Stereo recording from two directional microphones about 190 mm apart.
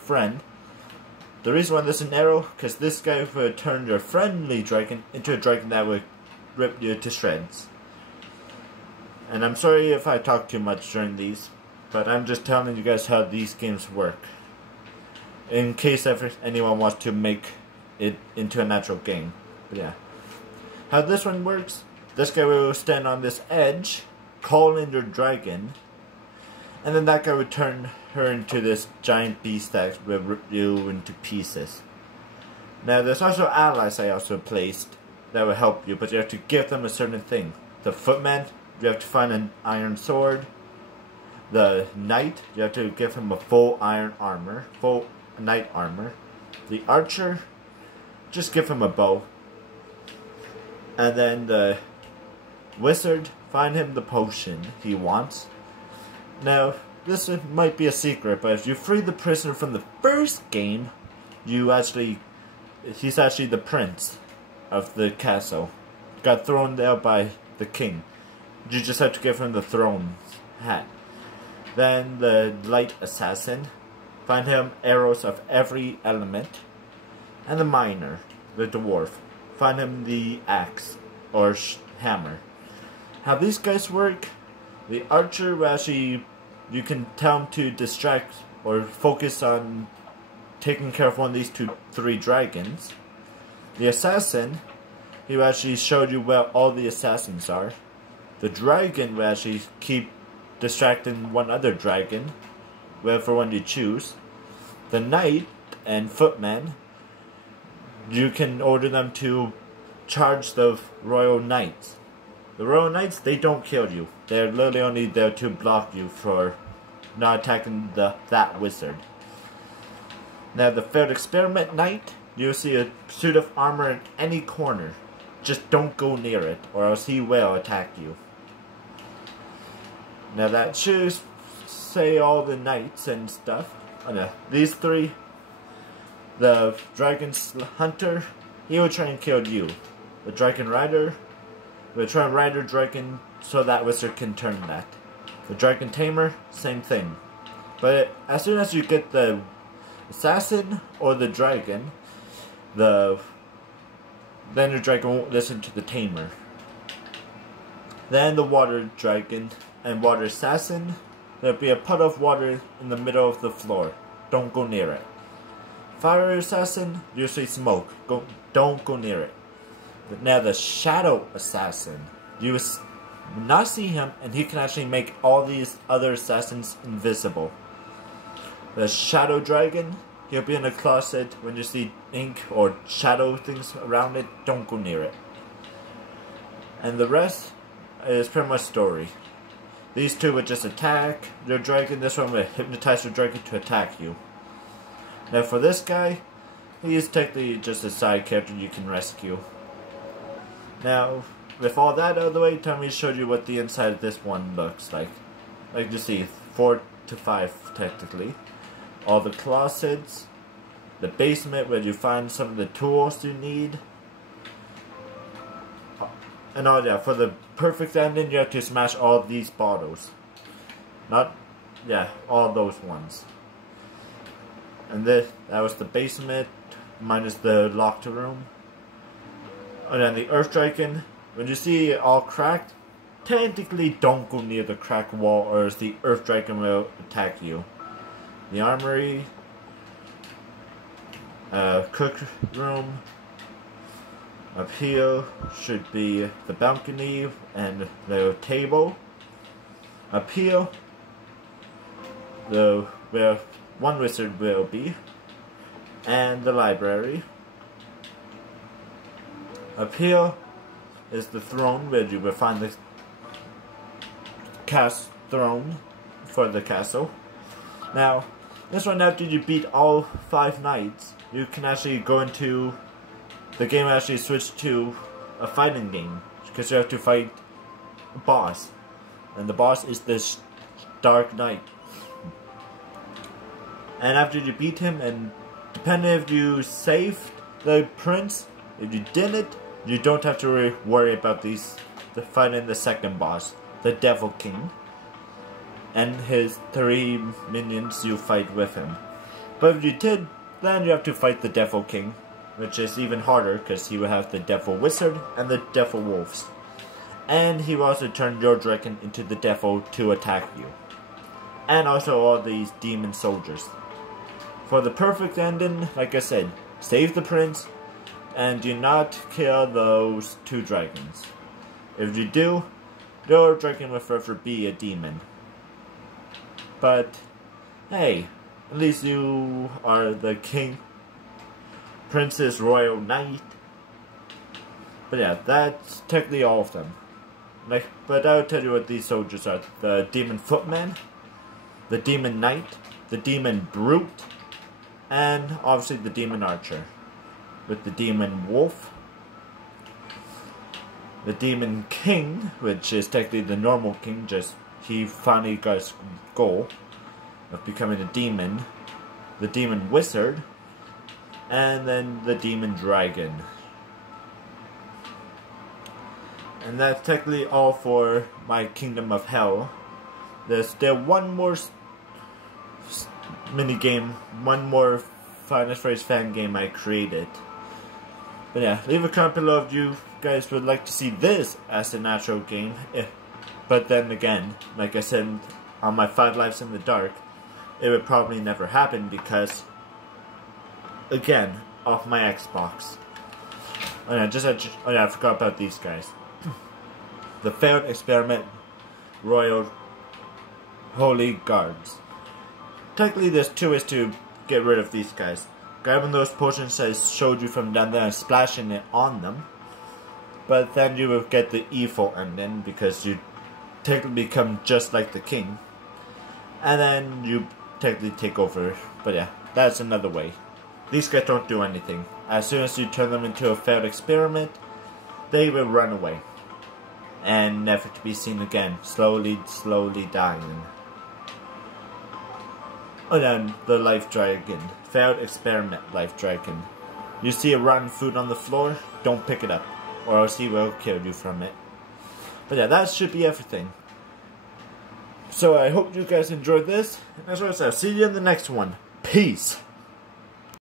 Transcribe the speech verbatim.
friend. The reason why this is narrow, because this guy would turn your friendly dragon into a dragon that would rip you to shreds. And I'm sorry if I talk too much during these, but I'm just telling you guys how these games work. In case ever anyone wants to make it into a natural game. But yeah. How this one works, this guy will stand on this edge, call in your dragon, and then that guy would turn her into this giant beast that will rip you into pieces. Now there's also allies I also placed that will help you, but you have to give them a certain thing. The footman, you have to find an iron sword. The knight, you have to give him a full iron armor, full knight armor. The archer, just give him a bow. And then the wizard, find him the potion he wants. Now, this might be a secret, but if you free the prisoner from the first game, you actually, he's actually the prince of the castle. Got thrown out by the king. You just have to give him the throne's hat. Then the light assassin, find him arrows of every element. And the miner, the dwarf, find him the axe or sh hammer. How these guys work, the archer will actually, you can tell him to distract or focus on taking care of one of these two, three dragons. The assassin, he will actually show you where all the assassins are. The dragon will actually keep distracting one other dragon, whatever one you choose. The knight and footman, you can order them to charge the royal knights. The royal knights, they don't kill you. They're literally only there to block you for not attacking the that wizard. Now the failed experiment knight, you'll see a suit of armor in any corner. Just don't go near it, or else he will attack you. Now that should say all the knights and stuff. Oh no, these three. The dragon hunter, he will try and kill you. The dragon rider will try and ride your dragon so that wizard can turn that. The dragon tamer, same thing. But as soon as you get the assassin or the dragon, the then your dragon won't listen to the tamer. Then the water dragon and water assassin, there'll be a puddle of water in the middle of the floor. Don't go near it. Fire assassin, usually smoke. Go, don't go near it. But now the shadow assassin, you will not see him, and he can actually make all these other assassins invisible. The shadow dragon, he'll be in a closet. When you see ink or shadow things around it, don't go near it. And the rest is pretty much story. These two would just attack your dragon. This one will hypnotize your dragon to attack you. Now for this guy, he is technically just a side character you can rescue. Now, with all that out of the way, time me to show you what the inside of this one looks like. Like you see, four to five technically. All the closets, the basement where you find some of the tools you need. And all that, for the perfect ending, you have to smash all these bottles. Not, yeah, all those ones. And this, that was the basement, minus the locked room. And then the earth dragon, when you see it all cracked, technically don't go near the cracked wall or else the earth dragon will attack you. The armory, uh, cook room. Up here should be the balcony and the table. Up here, the where one wizard will be, and the library. Up here is the throne where you will find the cast throne for the castle. Now, this one, after you beat all five knights, you can actually go into the game. Actually switch to a fighting game because you have to fight a boss, and the boss is this Dark Knight. And after you beat him, and depending if you saved the prince, if you didn't, you don't have to really worry about these the fighting the second boss, the Devil King, and his three minions you fight with him. But if you did, then you have to fight the Devil King, which is even harder because he will have the Devil Wizard and the Devil Wolves. And he will also turn your dragon into the devil to attack you. And also all these demon soldiers. For the perfect ending, like I said, save the prince and do not kill those two dragons. If you do, your dragon will forever be a demon. But, hey, at least you are the king, princess, royal knight. But yeah, that's technically all of them. Like, but I'll tell you what these soldiers are. The demon footman, the demon knight, the demon brute, and obviously the demon archer. With the demon wolf, the demon king, which is technically the normal king, just he finally got his goal of becoming a demon, the demon wizard, and then the demon dragon. And that's technically all for my Kingdom of Hell. There's still one more mini game, one more Final Fantasy fan game I created. But yeah, leave a comment below if you guys would like to see this as an actual game. If, but then again, like I said on my Five Lives in the Dark, it would probably never happen because, again, off my Xbox. Oh yeah, just oh yeah, I forgot about these guys. The Failed Experiment Royal Holy Guards. Technically, there's two ways to get rid of these guys. Grabbing those potions I showed you from down there and splashing it on them. But then you will get the evil ending because you technically become just like the king. And then you technically take over. But yeah, that's another way. These guys don't do anything. As soon as you turn them into a failed experiment, they will run away. And never to be seen again. Slowly, slowly dying. And then the Life Dragon. Failed Experiment Life Dragon. You see a rotten food on the floor, don't pick it up, or else he will kill you from it. But yeah, that should be everything. So I hope you guys enjoyed this, and as always, I'll see you in the next one. Peace!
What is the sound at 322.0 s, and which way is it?
Speech, 45° right (ahead or behind).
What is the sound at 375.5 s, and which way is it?
Speech, 50° right (ahead or behind).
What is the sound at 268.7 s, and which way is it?
Speech, 50° right (ahead or behind).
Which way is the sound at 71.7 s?
45° right (ahead or behind).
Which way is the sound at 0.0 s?
55° right (ahead or behind).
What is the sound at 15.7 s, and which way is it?
Speech, 50° right (ahead or behind).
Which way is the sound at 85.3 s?
45° right (ahead or behind).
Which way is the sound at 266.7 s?
45° right (ahead or behind).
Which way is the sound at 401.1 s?
55° right (ahead or behind).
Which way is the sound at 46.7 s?
45° right (ahead or behind).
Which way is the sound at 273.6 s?
45° right (ahead or behind).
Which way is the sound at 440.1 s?
50° right (ahead or behind).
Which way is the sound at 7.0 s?
45° right (ahead or behind).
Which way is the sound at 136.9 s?
55° right (ahead or behind).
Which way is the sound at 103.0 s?
50° right (ahead or behind).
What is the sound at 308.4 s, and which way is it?
Speech, 45° right (ahead or behind).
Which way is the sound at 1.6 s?
50° right (ahead or behind).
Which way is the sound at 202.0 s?
45° right (ahead or behind).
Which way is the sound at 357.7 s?
50° right (ahead or behind).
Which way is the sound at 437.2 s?
50° right (ahead or behind).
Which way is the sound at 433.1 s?
50° right (ahead or behind).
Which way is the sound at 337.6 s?
45° right (ahead or behind).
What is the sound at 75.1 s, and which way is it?
Speech, 45° right (ahead or behind).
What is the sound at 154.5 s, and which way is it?
Speech, 50° right (ahead or behind).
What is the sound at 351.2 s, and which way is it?
Speech, 45° right (ahead or behind).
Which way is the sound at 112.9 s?
40° right (ahead or behind).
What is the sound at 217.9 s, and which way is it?
Speech, 50° right (ahead or behind).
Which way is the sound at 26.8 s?
45° right (ahead or behind).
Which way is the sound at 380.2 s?
50° right (ahead or behind).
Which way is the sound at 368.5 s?
50° right (ahead or behind).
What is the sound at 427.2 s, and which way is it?
Speech, 45° right (ahead or behind).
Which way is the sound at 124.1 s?
45° right (ahead or behind).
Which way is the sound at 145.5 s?
45° right (ahead or behind).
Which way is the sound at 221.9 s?
45° right (ahead or behind).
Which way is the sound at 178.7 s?
45° right (ahead or behind).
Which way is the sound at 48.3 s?
45° right (ahead or behind).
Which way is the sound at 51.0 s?
45° right (ahead or behind).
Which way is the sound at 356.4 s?
55° right (ahead or behind).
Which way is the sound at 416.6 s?
45° right (ahead or behind).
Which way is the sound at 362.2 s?
45° right (ahead or behind).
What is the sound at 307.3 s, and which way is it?
Speech, 45° right (ahead or behind).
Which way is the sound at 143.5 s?
45° right (ahead or behind).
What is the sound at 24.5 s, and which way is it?
Speech, 45° right (ahead or behind).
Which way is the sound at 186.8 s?
50° right (ahead or behind).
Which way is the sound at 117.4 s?
45° right (ahead or behind).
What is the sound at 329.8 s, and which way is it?
Speech, 50° right (ahead or behind).